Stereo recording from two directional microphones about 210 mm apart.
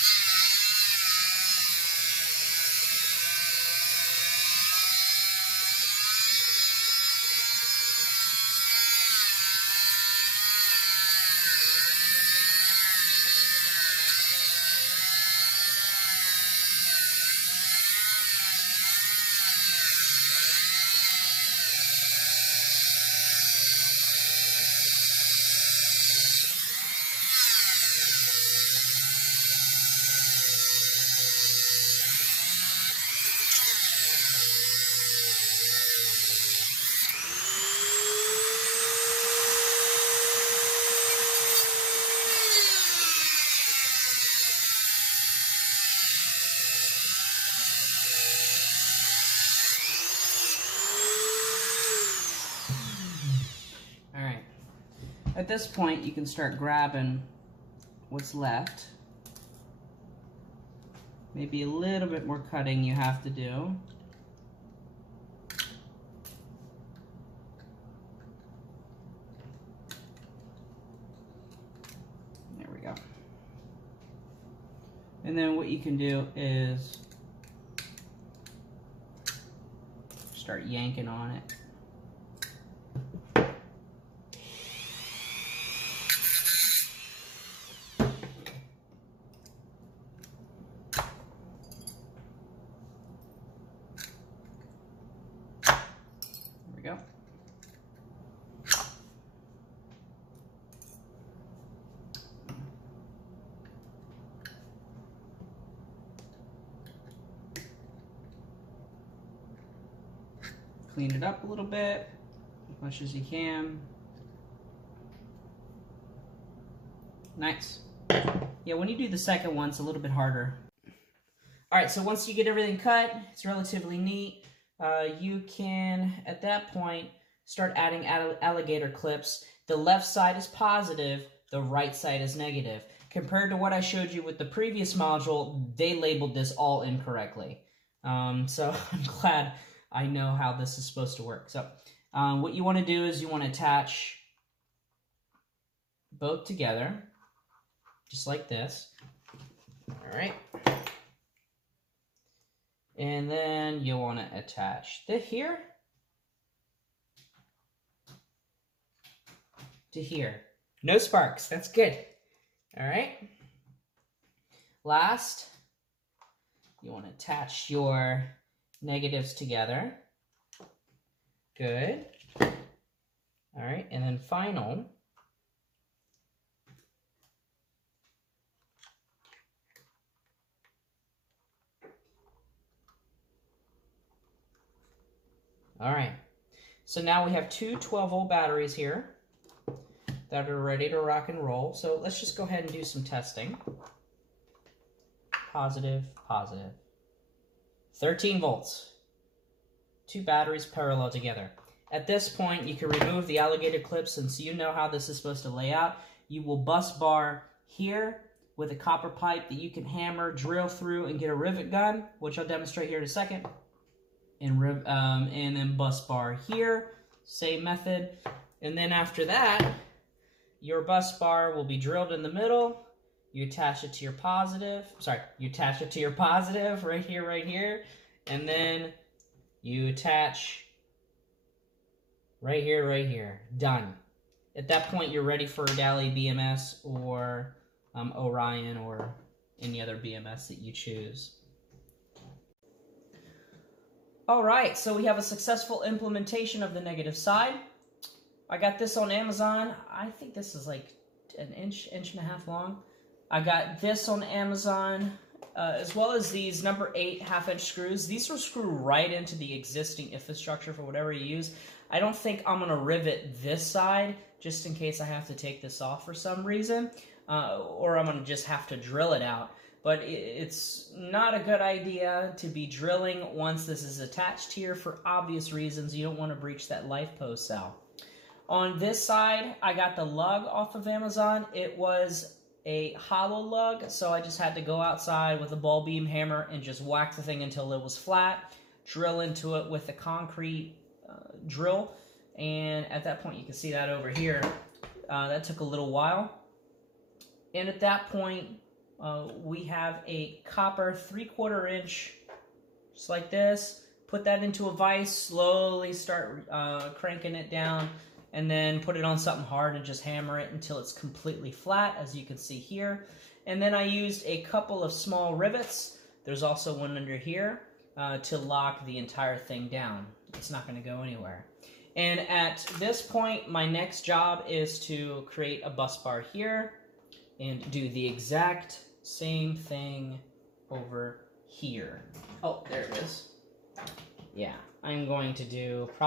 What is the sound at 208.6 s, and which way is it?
Speech, 25° left (ahead or behind).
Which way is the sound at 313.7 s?
35° left (ahead or behind).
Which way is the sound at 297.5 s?
30° left (ahead or behind).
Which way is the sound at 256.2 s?
30° left (ahead or behind).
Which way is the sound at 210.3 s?
25° left (ahead or behind).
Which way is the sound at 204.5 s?
25° left (ahead or behind).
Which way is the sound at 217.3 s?
30° left (ahead or behind).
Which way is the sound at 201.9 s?
35° left (ahead or behind).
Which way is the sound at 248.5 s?
30° left (ahead or behind).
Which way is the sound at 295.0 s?
30° left (ahead or behind).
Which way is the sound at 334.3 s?
35° left (ahead or behind).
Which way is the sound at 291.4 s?
30° left (ahead or behind).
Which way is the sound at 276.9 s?
30° left (ahead or behind).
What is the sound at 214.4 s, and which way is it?
Speech, 25° left (ahead or behind).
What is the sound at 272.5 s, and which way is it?
Speech, 30° left (ahead or behind).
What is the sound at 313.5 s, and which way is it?
Speech, 35° left (ahead or behind).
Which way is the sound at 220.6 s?
30° left (ahead or behind).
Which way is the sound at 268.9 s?
35° left (ahead or behind).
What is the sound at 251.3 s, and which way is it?
Speech, 35° left (ahead or behind).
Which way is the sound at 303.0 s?
35° left (ahead or behind).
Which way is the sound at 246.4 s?
30° left (ahead or behind).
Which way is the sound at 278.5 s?
30° left (ahead or behind).